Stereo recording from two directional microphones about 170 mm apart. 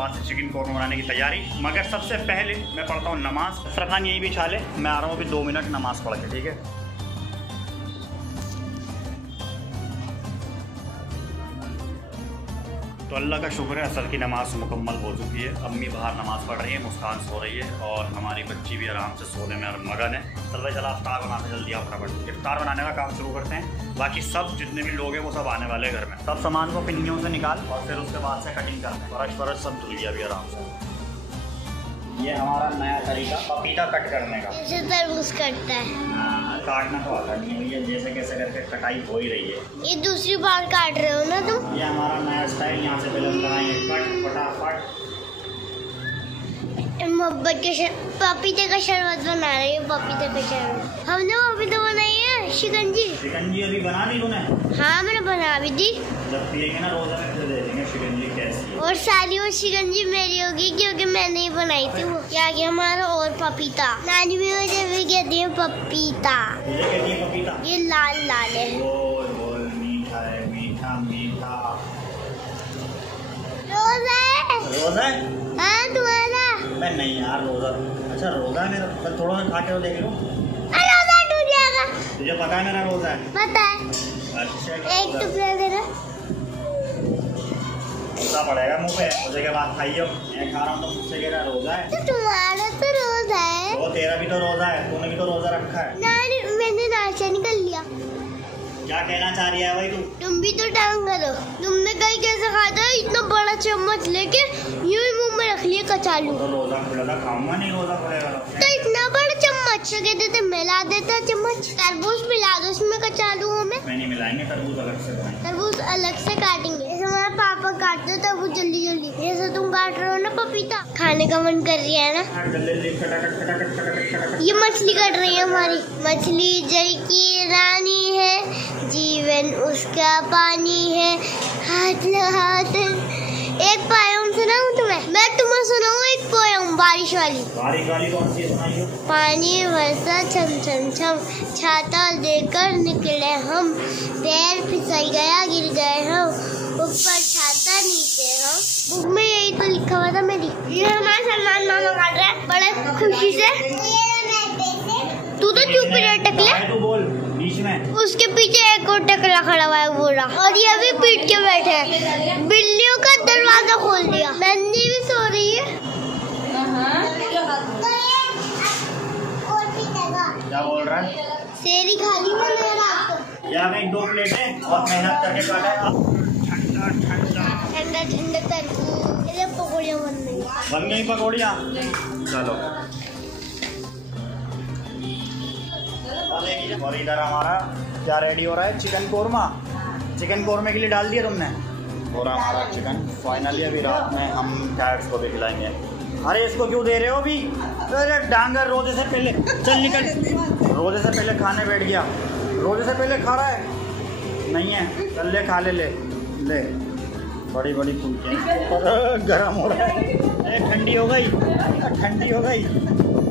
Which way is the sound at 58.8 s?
5° left (ahead or behind).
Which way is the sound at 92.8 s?
Centre (ahead or behind).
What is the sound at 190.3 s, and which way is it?
A man's voice, 15° left (ahead or behind).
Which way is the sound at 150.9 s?
5° right (ahead or behind).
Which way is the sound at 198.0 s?
15° left (ahead or behind).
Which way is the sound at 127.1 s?
Centre (ahead or behind).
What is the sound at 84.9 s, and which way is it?
A child's voice, 5° left (ahead or behind).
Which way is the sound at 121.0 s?
5° left (ahead or behind).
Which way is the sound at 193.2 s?
25° left (ahead or behind).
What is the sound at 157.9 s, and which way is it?
A woman's voice, centre (ahead or behind).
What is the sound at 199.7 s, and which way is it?
Speech, 35° left (ahead or behind).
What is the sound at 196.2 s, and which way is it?
A man's voice, 20° left (ahead or behind).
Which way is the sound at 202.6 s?
20° left (ahead or behind).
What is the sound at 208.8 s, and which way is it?
A man's voice, 30° left (ahead or behind).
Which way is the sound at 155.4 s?
5° left (ahead or behind).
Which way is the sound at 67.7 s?
10° left (ahead or behind).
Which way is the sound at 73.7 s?
Centre (ahead or behind).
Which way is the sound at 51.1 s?
5° left (ahead or behind).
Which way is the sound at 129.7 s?
5° left (ahead or behind).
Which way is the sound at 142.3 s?
5° right (ahead or behind).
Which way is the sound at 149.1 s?
Centre (ahead or behind).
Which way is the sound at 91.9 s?
Centre (ahead or behind).